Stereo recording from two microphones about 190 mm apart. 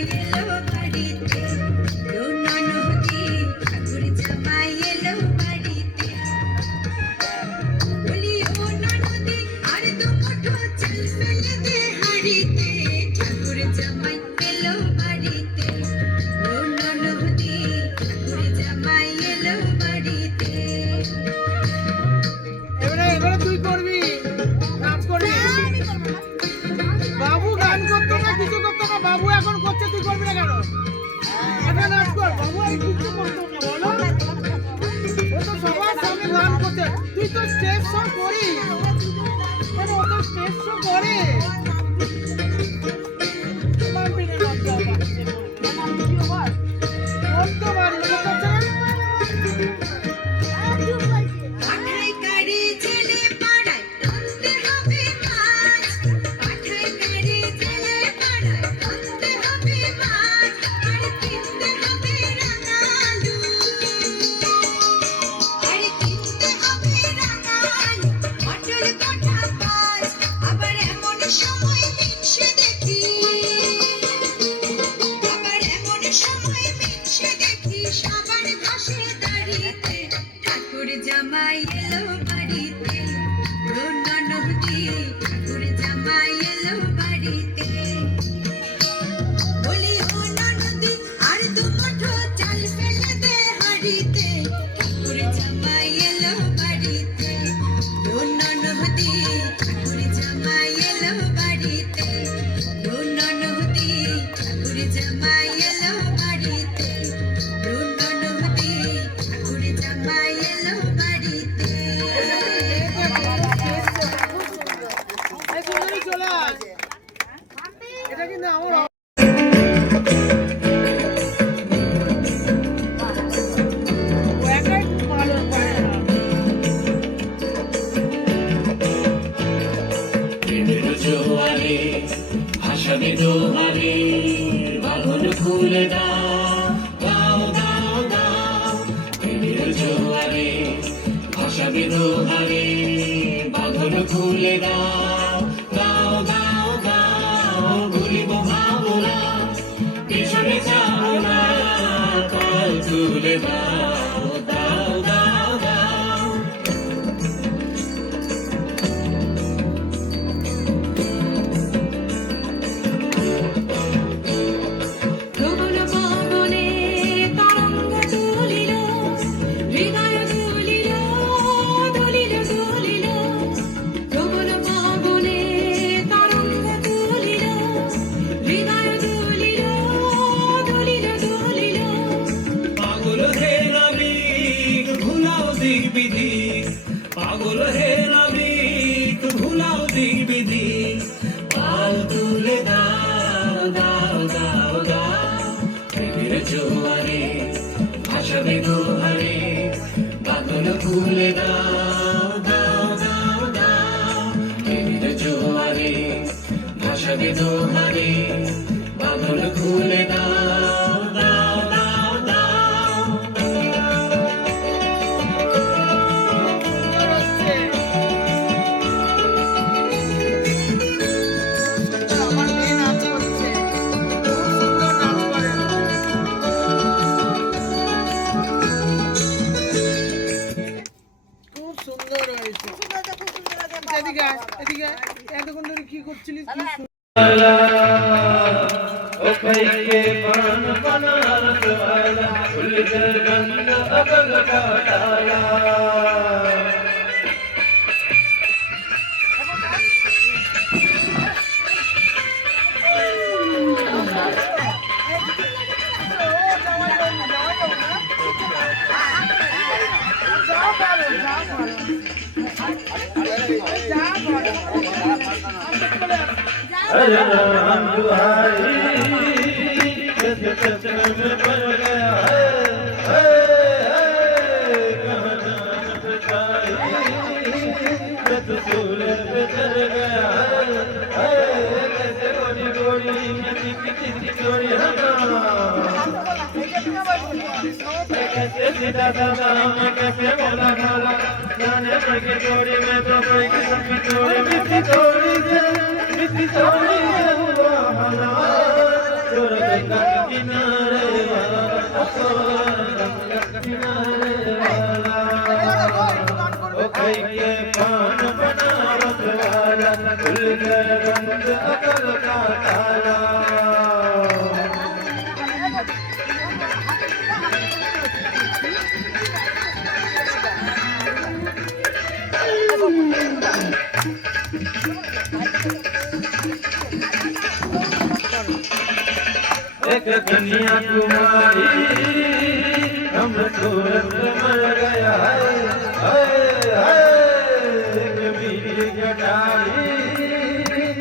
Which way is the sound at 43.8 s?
40° left (ahead or behind).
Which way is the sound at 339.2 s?
40° left (ahead or behind).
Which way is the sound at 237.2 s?
35° left (ahead or behind).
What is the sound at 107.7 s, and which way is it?
Music, 65° left (ahead or behind).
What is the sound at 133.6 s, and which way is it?
Music, 40° left (ahead or behind).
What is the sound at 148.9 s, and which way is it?
Music, 40° left (ahead or behind).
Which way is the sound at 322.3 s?
40° left (ahead or behind).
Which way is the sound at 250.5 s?
30° left (ahead or behind).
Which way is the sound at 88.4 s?
25° left (ahead or behind).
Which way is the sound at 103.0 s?
45° left (ahead or behind).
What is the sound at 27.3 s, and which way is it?
Music, 60° left (ahead or behind).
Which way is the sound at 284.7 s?
35° left (ahead or behind).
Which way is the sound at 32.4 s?
40° left (ahead or behind).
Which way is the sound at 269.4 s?
35° left (ahead or behind).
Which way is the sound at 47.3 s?
40° left (ahead or behind).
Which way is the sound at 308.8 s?
40° left (ahead or behind).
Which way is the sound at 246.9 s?
40° left (ahead or behind).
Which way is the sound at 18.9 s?
50° left (ahead or behind).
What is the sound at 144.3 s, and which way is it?
Music, 45° left (ahead or behind).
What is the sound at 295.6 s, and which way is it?
Chatter, 40° left (ahead or behind).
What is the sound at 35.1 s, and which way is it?
Music, 40° left (ahead or behind).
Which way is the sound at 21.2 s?
45° left (ahead or behind).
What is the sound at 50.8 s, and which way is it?
Music, 40° left (ahead or behind).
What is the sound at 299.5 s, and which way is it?
Music, 40° left (ahead or behind).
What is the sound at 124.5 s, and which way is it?
Music, 45° left (ahead or behind).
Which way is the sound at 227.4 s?
10° left (ahead or behind).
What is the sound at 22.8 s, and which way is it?
Music, 50° left (ahead or behind).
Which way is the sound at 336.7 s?
35° left (ahead or behind).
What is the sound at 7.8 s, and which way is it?
Music, 40° left (ahead or behind).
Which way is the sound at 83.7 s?
55° left (ahead or behind).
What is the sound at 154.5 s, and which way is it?
Music, 35° left (ahead or behind).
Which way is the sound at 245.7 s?
40° left (ahead or behind).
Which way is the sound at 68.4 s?
10° left (ahead or behind).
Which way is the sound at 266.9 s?
30° left (ahead or behind).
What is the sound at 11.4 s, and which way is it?
Music, 60° left (ahead or behind).